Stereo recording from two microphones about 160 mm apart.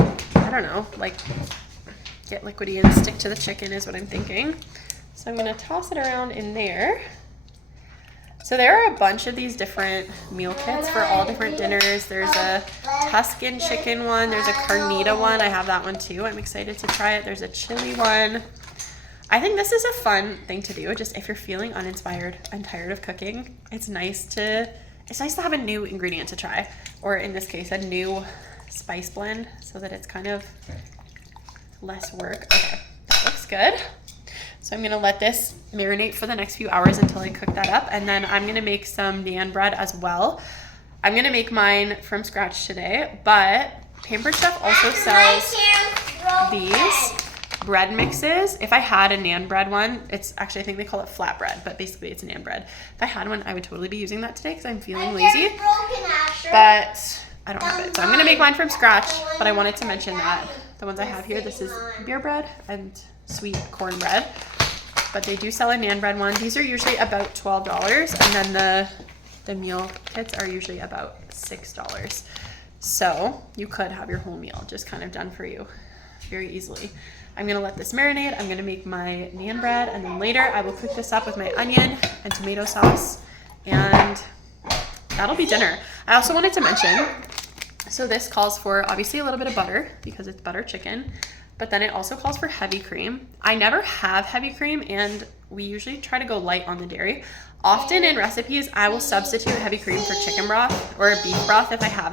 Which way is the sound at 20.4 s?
15° right (ahead or behind).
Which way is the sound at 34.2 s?
30° right (ahead or behind).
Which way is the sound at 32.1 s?
Centre (ahead or behind).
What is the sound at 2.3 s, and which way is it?
A woman's voice, 20° right (ahead or behind).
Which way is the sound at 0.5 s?
15° right (ahead or behind).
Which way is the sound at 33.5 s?
15° right (ahead or behind).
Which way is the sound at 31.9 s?
15° right (ahead or behind).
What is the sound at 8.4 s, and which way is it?
A woman's voice, 15° right (ahead or behind).